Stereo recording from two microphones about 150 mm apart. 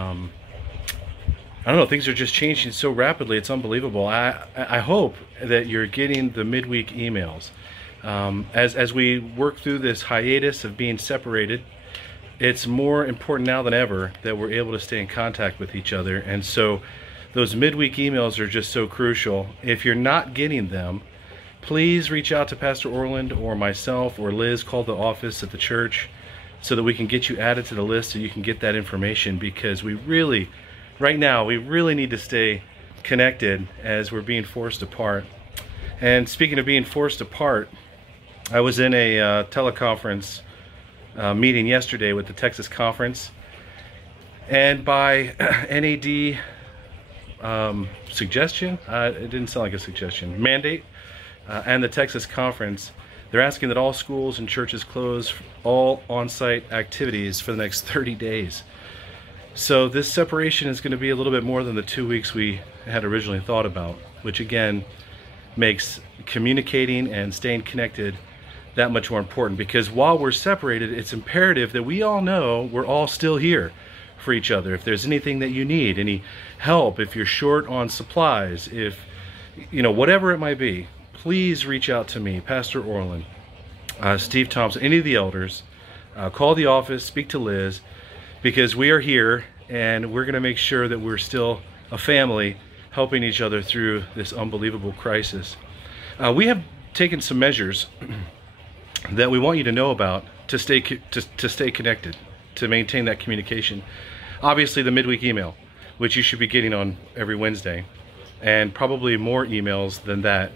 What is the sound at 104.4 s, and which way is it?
Speech, 10° left (ahead or behind).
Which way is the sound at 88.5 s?
10° left (ahead or behind).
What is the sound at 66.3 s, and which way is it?
Speech, 10° left (ahead or behind).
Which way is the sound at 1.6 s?
15° left (ahead or behind).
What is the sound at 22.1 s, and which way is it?
Speech, 10° left (ahead or behind).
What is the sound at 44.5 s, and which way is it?
Speech, 10° left (ahead or behind).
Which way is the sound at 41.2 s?
10° left (ahead or behind).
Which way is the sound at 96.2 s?
15° left (ahead or behind).